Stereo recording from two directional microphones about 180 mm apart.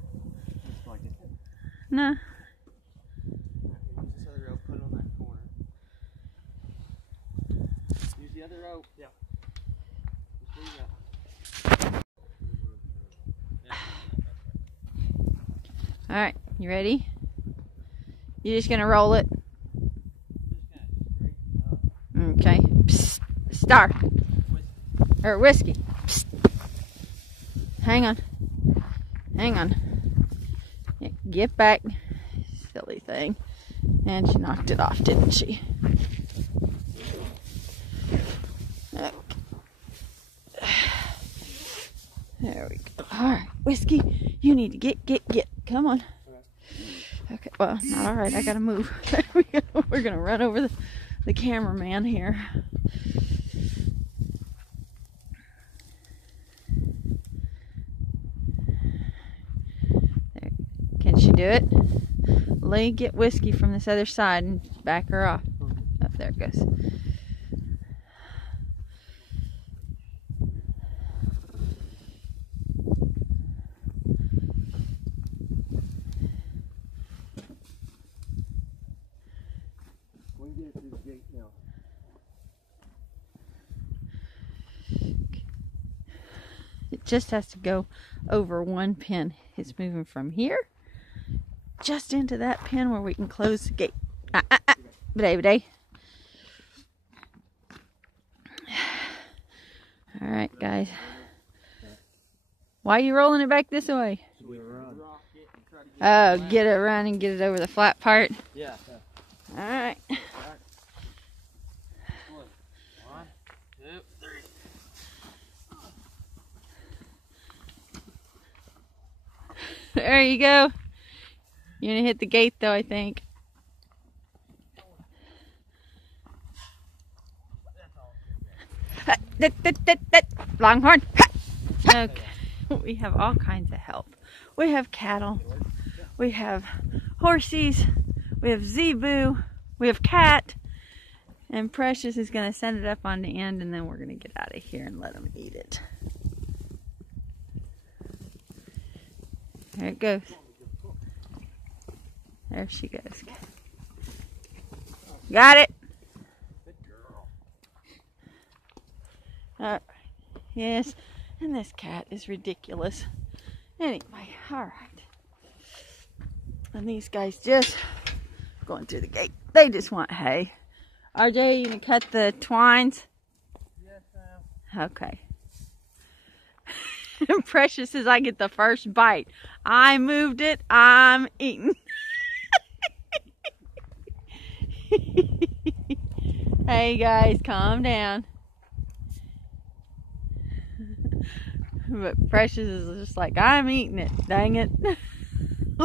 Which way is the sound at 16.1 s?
5° right (ahead or behind).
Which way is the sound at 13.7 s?
Centre (ahead or behind).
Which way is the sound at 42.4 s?
20° right (ahead or behind).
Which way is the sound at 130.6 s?
5° left (ahead or behind).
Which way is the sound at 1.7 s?
5° left (ahead or behind).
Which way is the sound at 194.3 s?
10° left (ahead or behind).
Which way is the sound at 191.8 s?
5° left (ahead or behind).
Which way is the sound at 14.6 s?
10° left (ahead or behind).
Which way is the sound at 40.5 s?
30° right (ahead or behind).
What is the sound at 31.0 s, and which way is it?
Speech, 10° right (ahead or behind).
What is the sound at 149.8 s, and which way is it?
Speech, centre (ahead or behind).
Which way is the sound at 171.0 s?
30° left (ahead or behind).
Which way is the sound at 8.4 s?
15° left (ahead or behind).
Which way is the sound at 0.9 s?
20° left (ahead or behind).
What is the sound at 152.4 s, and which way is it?
Speech, 15° left (ahead or behind).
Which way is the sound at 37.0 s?
40° right (ahead or behind).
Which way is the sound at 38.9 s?
10° right (ahead or behind).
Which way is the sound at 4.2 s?
15° left (ahead or behind).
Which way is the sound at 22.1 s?
5° right (ahead or behind).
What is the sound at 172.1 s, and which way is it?
Speech, 10° left (ahead or behind).